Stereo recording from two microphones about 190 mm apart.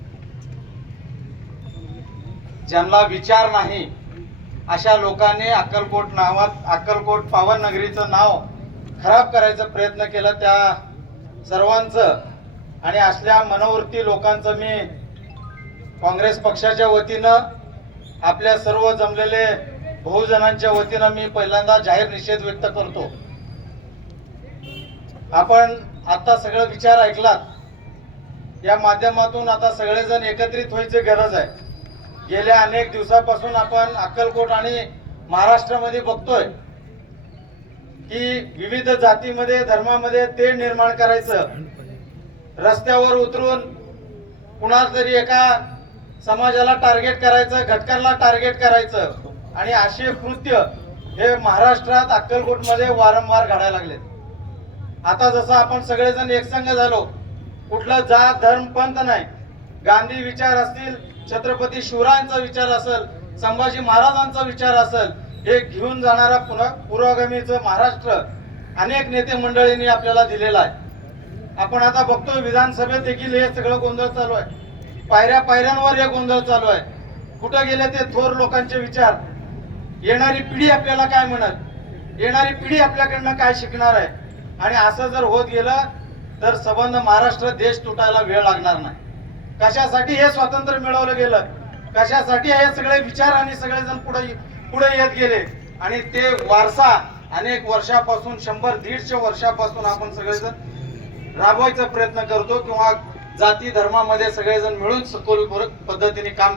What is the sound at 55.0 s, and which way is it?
A man's voice, 40° right (ahead or behind).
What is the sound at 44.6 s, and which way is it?
A man's voice, 45° right (ahead or behind).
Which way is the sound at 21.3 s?
45° right (ahead or behind).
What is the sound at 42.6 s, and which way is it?
A man's voice, 45° right (ahead or behind).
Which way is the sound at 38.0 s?
45° right (ahead or behind).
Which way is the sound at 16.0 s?
45° right (ahead or behind).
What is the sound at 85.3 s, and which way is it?
A man's voice, 45° right (ahead or behind).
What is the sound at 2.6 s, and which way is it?
A man's voice, 65° right (ahead or behind).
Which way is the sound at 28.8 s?
45° right (ahead or behind).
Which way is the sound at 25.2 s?
45° right (ahead or behind).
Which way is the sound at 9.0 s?
45° right (ahead or behind).